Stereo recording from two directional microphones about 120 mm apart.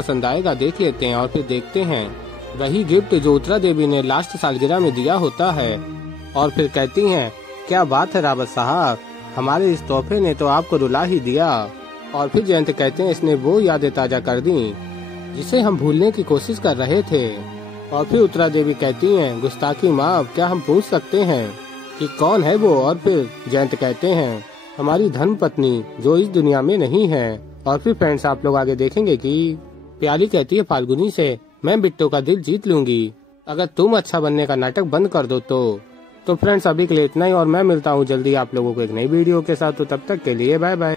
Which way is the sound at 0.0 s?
45° left (ahead or behind).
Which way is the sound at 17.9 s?
50° left (ahead or behind).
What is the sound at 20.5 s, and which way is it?
Speech, 40° left (ahead or behind).